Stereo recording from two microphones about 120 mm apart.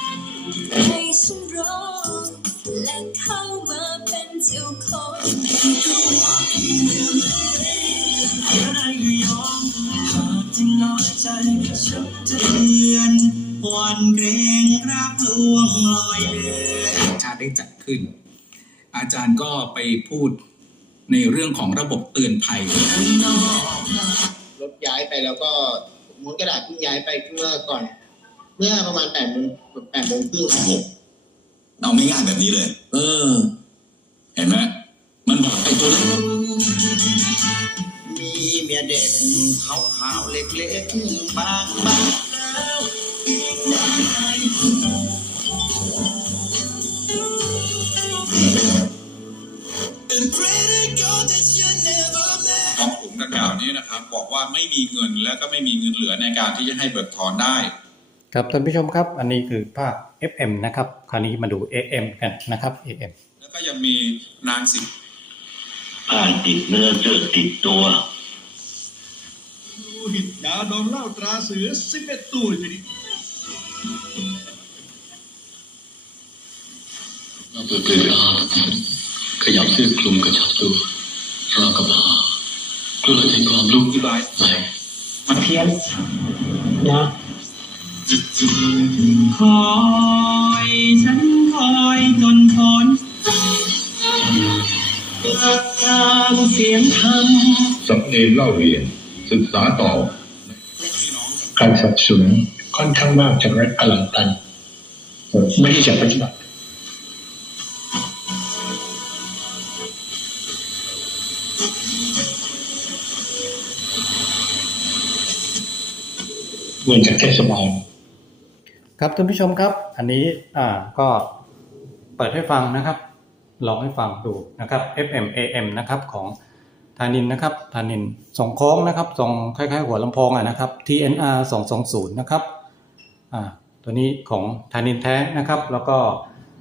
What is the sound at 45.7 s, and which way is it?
Music, 15° left (ahead or behind).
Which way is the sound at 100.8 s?
15° left (ahead or behind).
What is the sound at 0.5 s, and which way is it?
Music, 15° left (ahead or behind).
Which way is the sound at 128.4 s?
30° right (ahead or behind).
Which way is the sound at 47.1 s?
15° left (ahead or behind).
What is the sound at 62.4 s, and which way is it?
Speech, 35° left (ahead or behind).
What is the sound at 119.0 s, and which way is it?
Speech, 40° left (ahead or behind).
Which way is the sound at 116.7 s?
15° left (ahead or behind).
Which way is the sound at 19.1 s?
15° left (ahead or behind).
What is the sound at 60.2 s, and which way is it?
Speech, 20° left (ahead or behind).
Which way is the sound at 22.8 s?
15° left (ahead or behind).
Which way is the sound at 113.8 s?
15° left (ahead or behind).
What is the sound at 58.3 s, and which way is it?
Speech, 35° left (ahead or behind).